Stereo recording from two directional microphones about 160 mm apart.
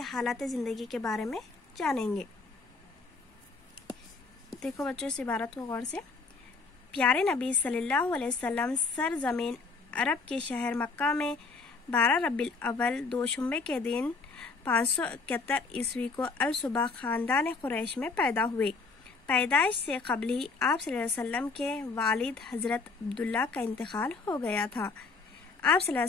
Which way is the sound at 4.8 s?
5° left (ahead or behind).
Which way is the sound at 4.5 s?
Centre (ahead or behind).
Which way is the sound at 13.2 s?
5° left (ahead or behind).